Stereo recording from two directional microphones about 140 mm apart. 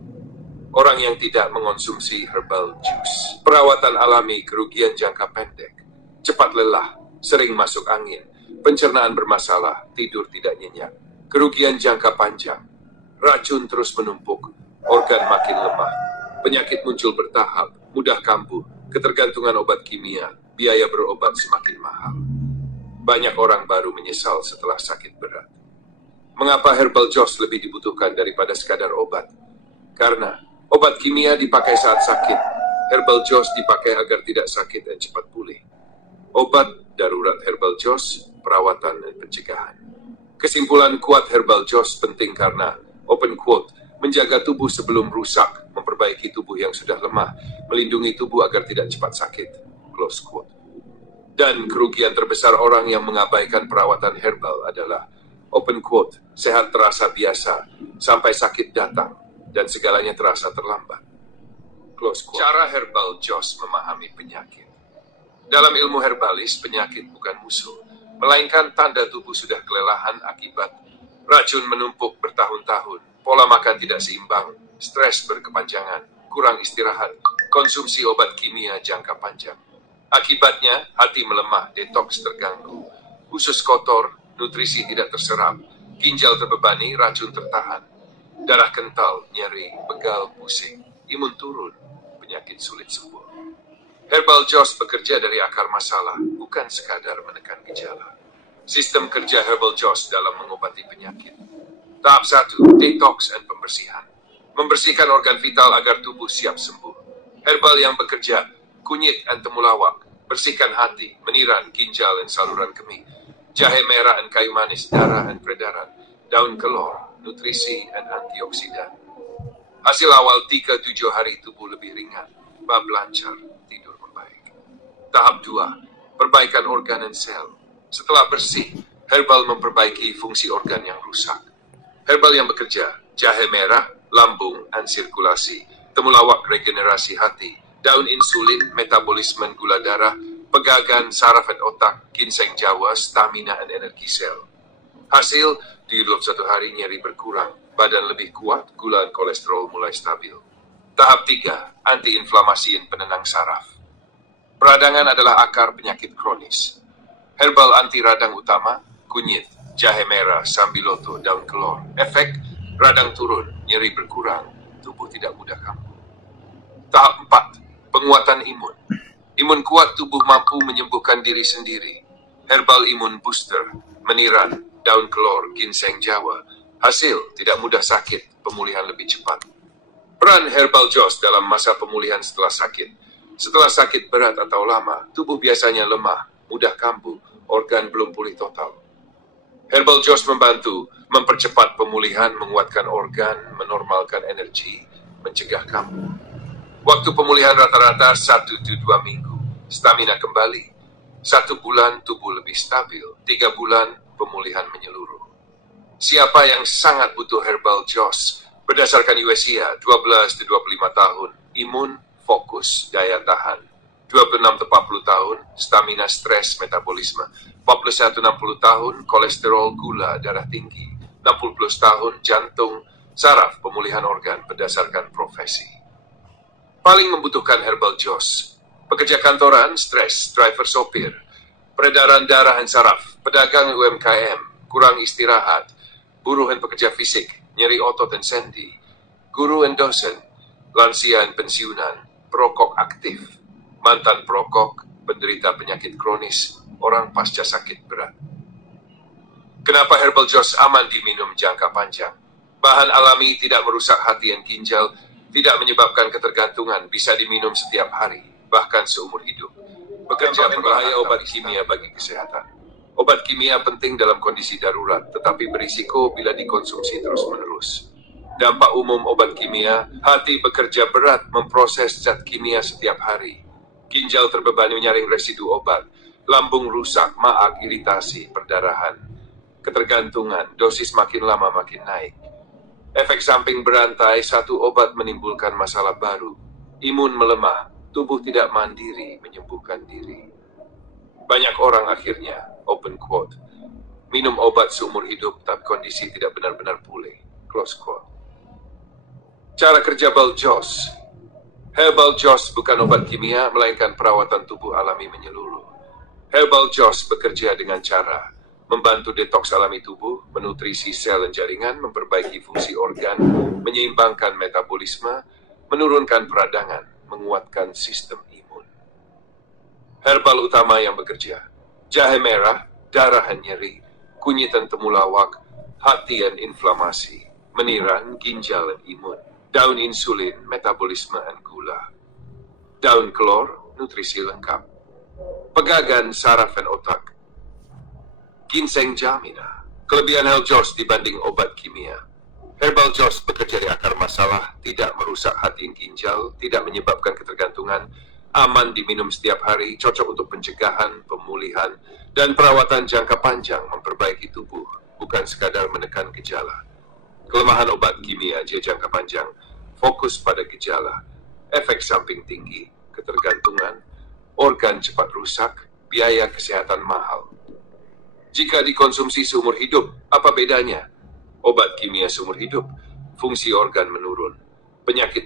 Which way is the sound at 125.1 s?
30° right (ahead or behind).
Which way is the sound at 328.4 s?
40° right (ahead or behind).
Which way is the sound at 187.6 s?
30° right (ahead or behind).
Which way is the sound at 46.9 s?
40° right (ahead or behind).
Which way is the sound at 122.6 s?
30° right (ahead or behind).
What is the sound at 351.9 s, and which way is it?
A man's voice, 40° right (ahead or behind).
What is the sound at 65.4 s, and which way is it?
A man's voice, 30° right (ahead or behind).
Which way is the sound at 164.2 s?
30° right (ahead or behind).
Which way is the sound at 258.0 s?
30° right (ahead or behind).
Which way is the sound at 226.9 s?
30° right (ahead or behind).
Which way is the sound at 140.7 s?
30° right (ahead or behind).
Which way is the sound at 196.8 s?
30° right (ahead or behind).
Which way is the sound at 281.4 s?
40° right (ahead or behind).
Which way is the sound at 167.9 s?
30° right (ahead or behind).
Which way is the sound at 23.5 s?
40° right (ahead or behind).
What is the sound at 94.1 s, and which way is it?
Speech, 30° right (ahead or behind).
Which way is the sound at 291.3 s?
40° right (ahead or behind).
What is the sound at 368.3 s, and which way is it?
A man's voice, 40° right (ahead or behind).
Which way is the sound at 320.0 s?
40° right (ahead or behind).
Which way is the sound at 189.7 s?
30° right (ahead or behind).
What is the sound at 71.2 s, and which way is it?
A man's voice, 30° right (ahead or behind).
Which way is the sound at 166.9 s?
25° right (ahead or behind).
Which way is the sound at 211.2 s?
30° right (ahead or behind).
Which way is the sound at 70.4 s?
30° right (ahead or behind).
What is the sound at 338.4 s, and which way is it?
Speech, 40° right (ahead or behind).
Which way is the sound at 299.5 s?
40° right (ahead or behind).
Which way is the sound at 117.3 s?
30° right (ahead or behind).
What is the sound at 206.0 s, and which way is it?
A man's voice, 30° right (ahead or behind).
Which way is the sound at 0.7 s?
40° right (ahead or behind).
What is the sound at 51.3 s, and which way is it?
A man's voice, 40° right (ahead or behind).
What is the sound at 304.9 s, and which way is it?
A man's voice, 40° right (ahead or behind).